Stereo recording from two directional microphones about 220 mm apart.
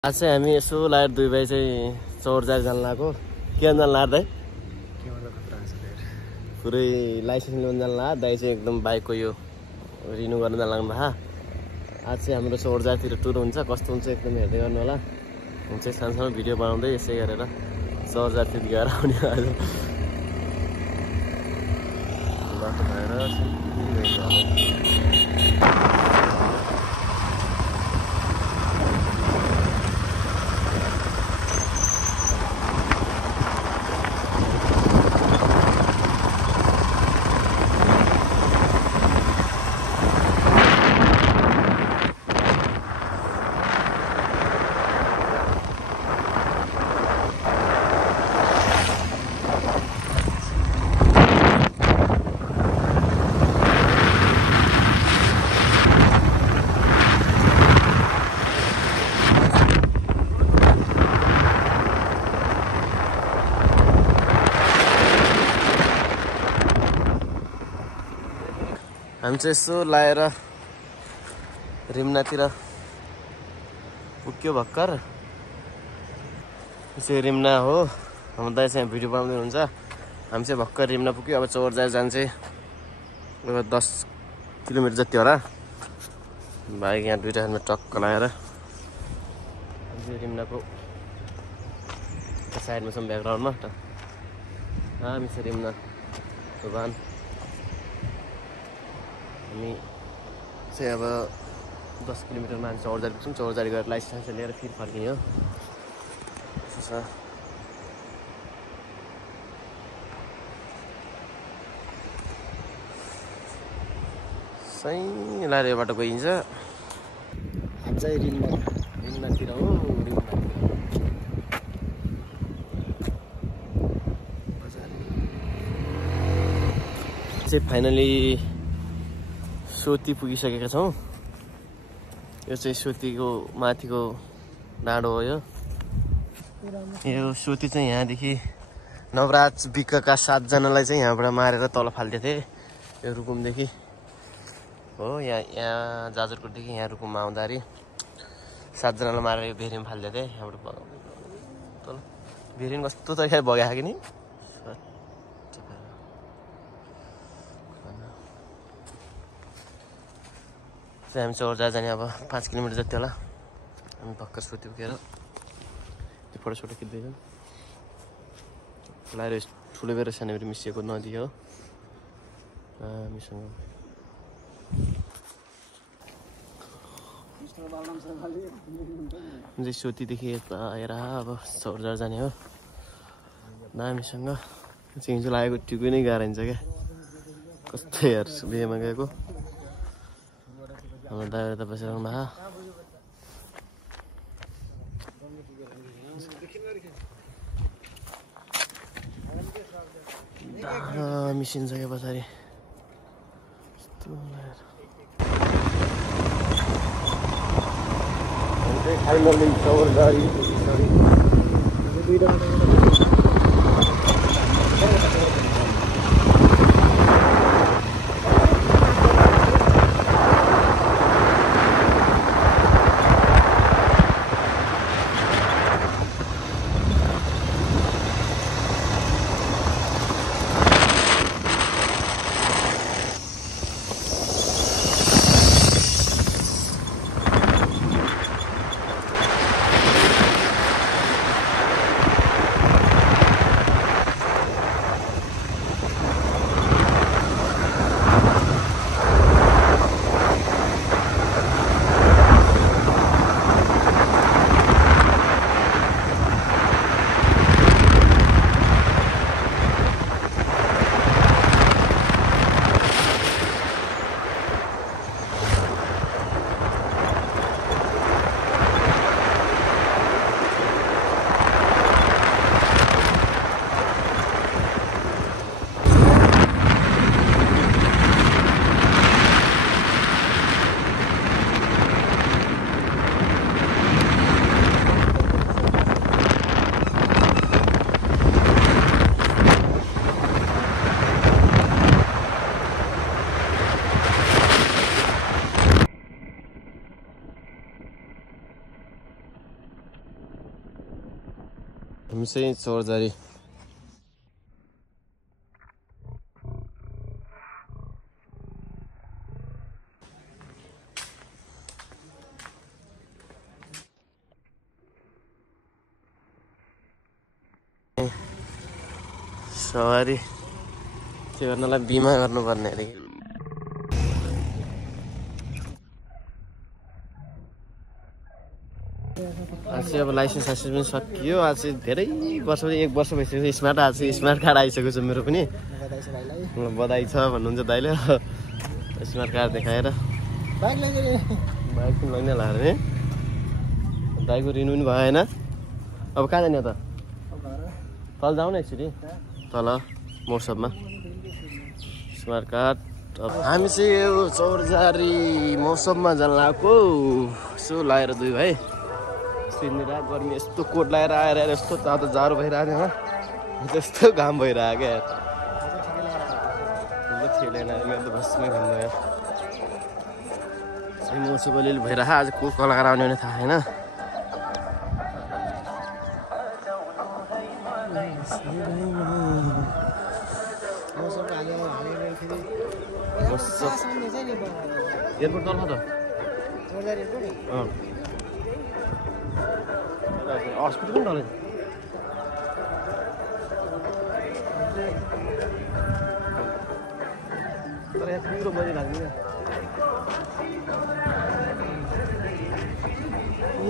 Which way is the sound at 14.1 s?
25° left (ahead or behind).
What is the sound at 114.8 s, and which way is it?
Speech, 15° left (ahead or behind).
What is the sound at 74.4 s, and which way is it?
Speech, 10° left (ahead or behind).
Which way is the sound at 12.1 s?
25° left (ahead or behind).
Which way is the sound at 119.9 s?
10° left (ahead or behind).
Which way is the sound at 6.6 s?
10° left (ahead or behind).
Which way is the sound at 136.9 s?
5° left (ahead or behind).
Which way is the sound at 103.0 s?
Centre (ahead or behind).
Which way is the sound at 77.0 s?
5° left (ahead or behind).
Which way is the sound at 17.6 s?
45° left (ahead or behind).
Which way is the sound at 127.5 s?
10° left (ahead or behind).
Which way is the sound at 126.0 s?
10° left (ahead or behind).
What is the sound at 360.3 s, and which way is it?
A man's voice, centre (ahead or behind).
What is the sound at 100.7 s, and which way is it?
Speech, centre (ahead or behind).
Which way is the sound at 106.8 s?
15° left (ahead or behind).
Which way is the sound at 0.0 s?
5° left (ahead or behind).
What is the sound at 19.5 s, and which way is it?
Vehicle, 45° left (ahead or behind).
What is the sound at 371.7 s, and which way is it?
Speech, centre (ahead or behind).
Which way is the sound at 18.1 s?
10° left (ahead or behind).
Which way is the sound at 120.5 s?
10° left (ahead or behind).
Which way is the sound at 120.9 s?
Centre (ahead or behind).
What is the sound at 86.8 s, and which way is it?
Speech, 5° left (ahead or behind).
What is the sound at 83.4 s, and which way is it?
Speech, 5° left (ahead or behind).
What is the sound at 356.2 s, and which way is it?
Speech, 30° left (ahead or behind).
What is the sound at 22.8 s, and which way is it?
Speech, centre (ahead or behind).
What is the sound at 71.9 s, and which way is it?
Speech, 15° left (ahead or behind).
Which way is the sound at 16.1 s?
10° left (ahead or behind).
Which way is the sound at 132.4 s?
Centre (ahead or behind).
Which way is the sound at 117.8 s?
5° left (ahead or behind).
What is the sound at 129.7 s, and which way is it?
Speech, 10° left (ahead or behind).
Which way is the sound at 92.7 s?
5° left (ahead or behind).